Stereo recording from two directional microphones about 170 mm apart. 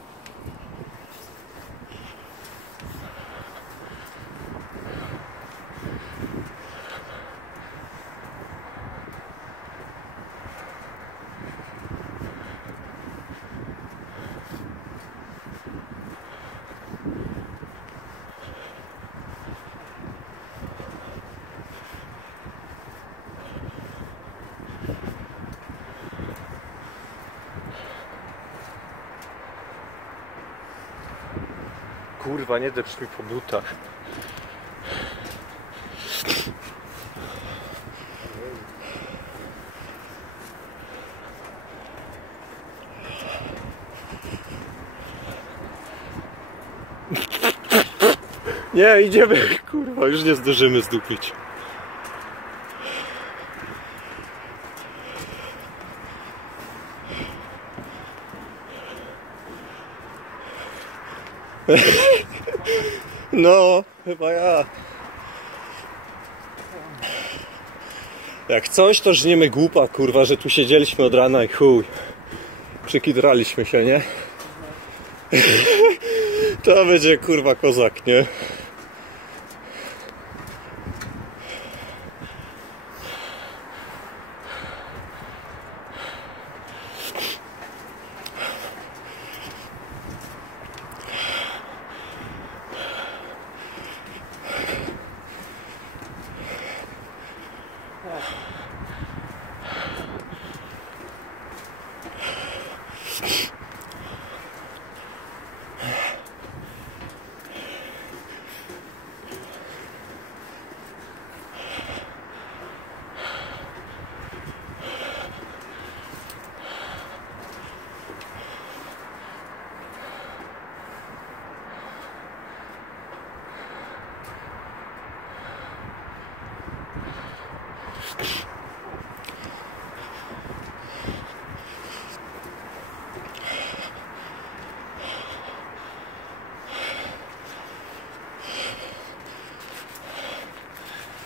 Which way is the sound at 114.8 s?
40° right (ahead or behind).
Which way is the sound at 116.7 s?
35° right (ahead or behind).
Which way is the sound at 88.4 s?
50° right (ahead or behind).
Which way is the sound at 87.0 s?
40° right (ahead or behind).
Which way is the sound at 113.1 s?
30° right (ahead or behind).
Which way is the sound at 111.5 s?
45° right (ahead or behind).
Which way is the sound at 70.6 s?
45° right (ahead or behind).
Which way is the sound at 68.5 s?
55° right (ahead or behind).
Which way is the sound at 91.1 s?
50° right (ahead or behind).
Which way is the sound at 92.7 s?
40° right (ahead or behind).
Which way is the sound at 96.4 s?
50° right (ahead or behind).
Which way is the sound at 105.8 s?
50° right (ahead or behind).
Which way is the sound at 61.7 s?
50° right (ahead or behind).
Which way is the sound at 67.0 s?
50° right (ahead or behind).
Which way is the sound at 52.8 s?
45° right (ahead or behind).